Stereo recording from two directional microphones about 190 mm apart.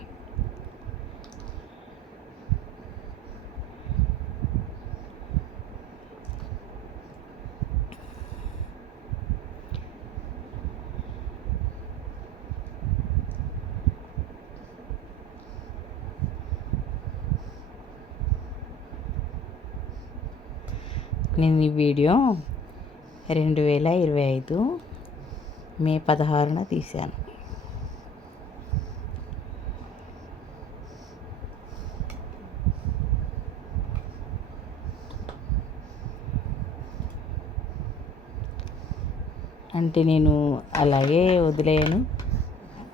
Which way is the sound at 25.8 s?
30° left (ahead or behind).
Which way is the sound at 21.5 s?
30° left (ahead or behind).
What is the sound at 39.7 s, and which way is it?
A woman's voice, 30° left (ahead or behind).